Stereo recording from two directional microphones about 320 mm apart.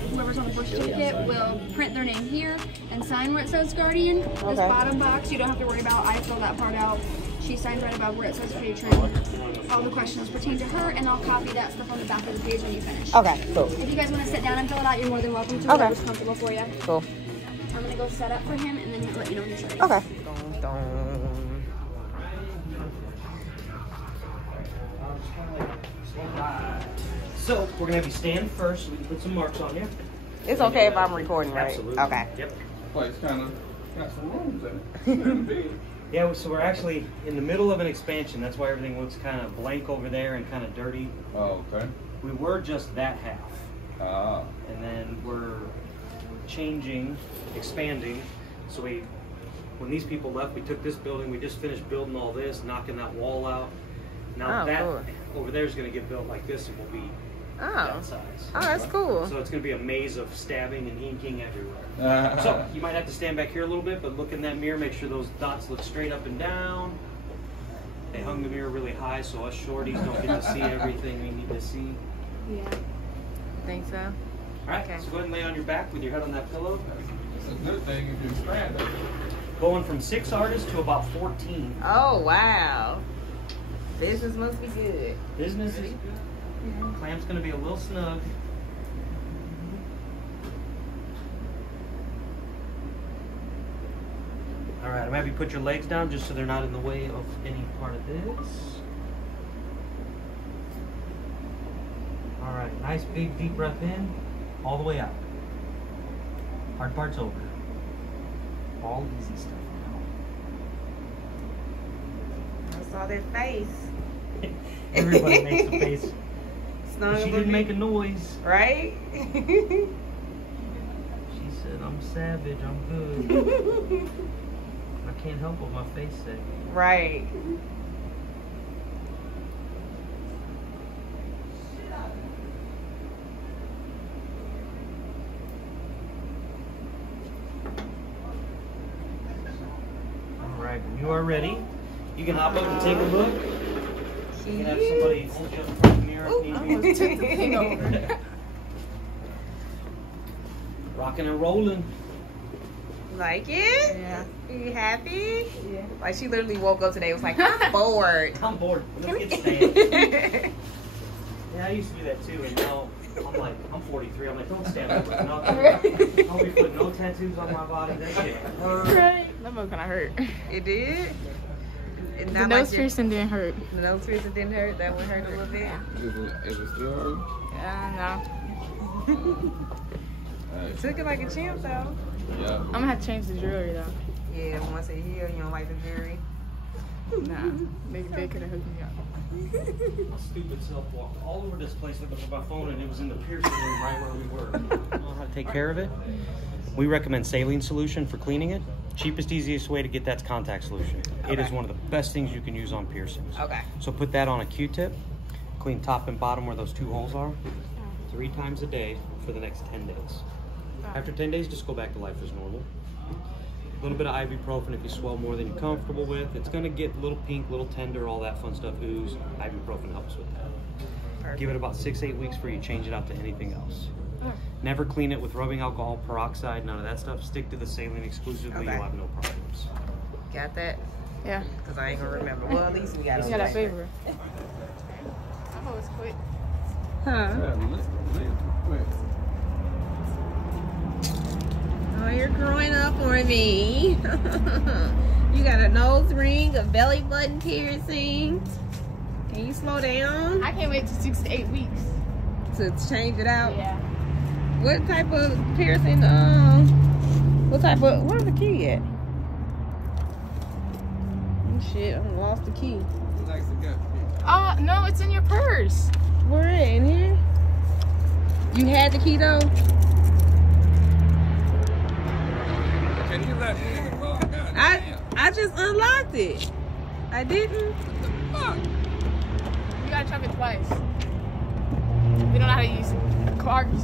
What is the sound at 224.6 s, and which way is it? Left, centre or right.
Speech, centre.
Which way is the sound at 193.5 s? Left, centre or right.
Centre.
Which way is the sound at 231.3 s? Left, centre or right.
Centre.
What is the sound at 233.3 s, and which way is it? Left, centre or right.
Speech, centre.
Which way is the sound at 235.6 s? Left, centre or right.
Centre.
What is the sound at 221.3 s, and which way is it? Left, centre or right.
Speech, centre.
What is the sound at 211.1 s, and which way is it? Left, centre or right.
Speech, centre.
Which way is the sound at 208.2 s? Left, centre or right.
Right.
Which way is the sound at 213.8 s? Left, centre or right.
Centre.